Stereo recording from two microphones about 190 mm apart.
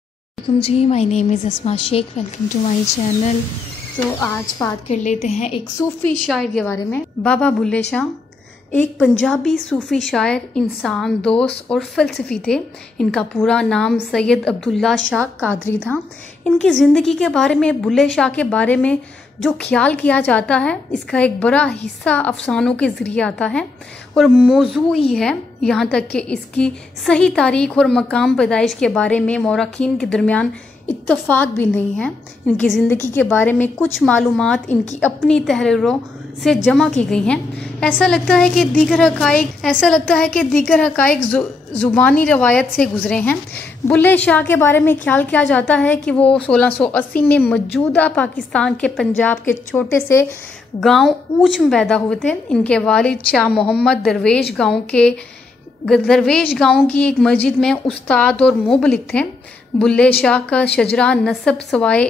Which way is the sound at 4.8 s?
40° left (ahead or behind).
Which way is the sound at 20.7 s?
5° left (ahead or behind).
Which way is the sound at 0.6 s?
30° left (ahead or behind).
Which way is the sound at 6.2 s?
Centre (ahead or behind).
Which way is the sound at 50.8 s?
Centre (ahead or behind).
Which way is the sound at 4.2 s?
15° left (ahead or behind).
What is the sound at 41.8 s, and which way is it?
A woman's voice, 5° left (ahead or behind).